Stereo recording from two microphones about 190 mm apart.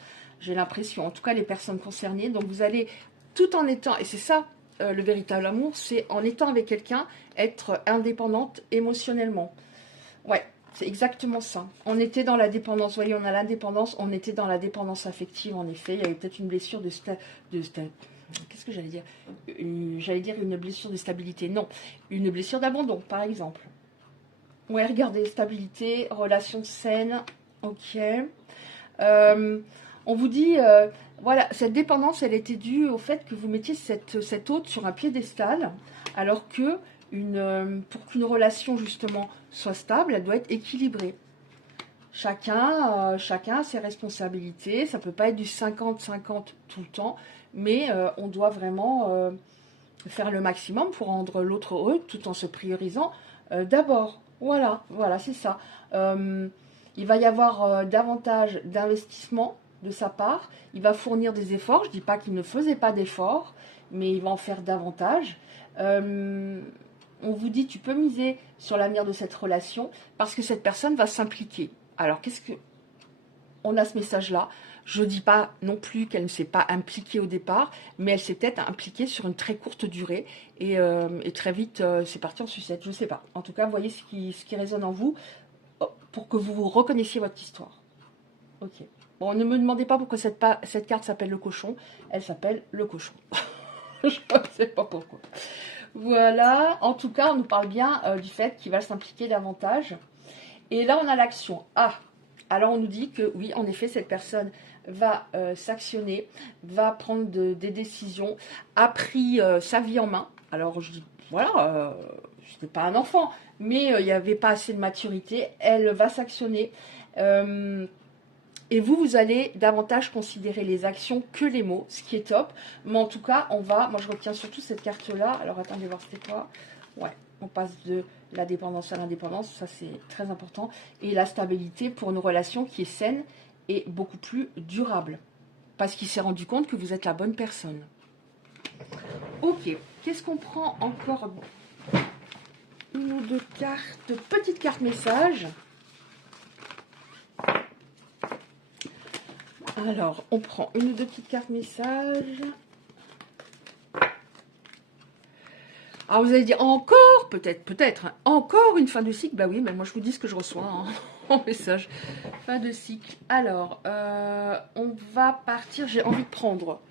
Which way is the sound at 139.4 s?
50° right (ahead or behind).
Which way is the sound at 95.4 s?
40° right (ahead or behind).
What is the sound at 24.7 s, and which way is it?
Speech, 40° right (ahead or behind).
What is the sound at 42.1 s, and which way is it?
Speech, 45° right (ahead or behind).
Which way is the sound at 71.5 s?
45° right (ahead or behind).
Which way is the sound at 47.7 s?
45° right (ahead or behind).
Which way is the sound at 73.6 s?
35° right (ahead or behind).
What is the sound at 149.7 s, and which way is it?
Speech, 35° right (ahead or behind).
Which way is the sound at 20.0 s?
35° right (ahead or behind).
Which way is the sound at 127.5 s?
40° right (ahead or behind).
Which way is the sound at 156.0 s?
50° right (ahead or behind).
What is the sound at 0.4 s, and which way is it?
A woman's voice, 40° right (ahead or behind).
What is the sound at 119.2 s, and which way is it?
Speech, 45° right (ahead or behind).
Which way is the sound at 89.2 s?
35° right (ahead or behind).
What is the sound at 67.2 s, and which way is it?
A woman's voice, 40° right (ahead or behind).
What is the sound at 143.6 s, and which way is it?
Speech, 50° right (ahead or behind).